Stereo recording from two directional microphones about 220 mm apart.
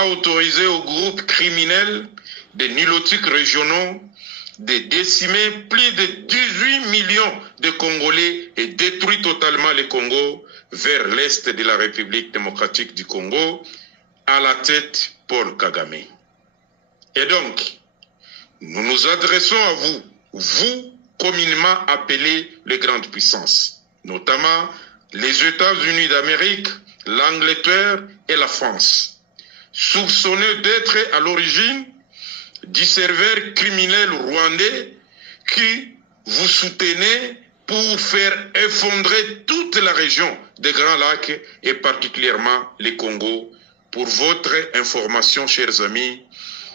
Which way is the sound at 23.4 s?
40° right (ahead or behind).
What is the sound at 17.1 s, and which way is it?
A man's voice, 45° right (ahead or behind).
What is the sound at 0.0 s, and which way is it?
Speech, 45° right (ahead or behind).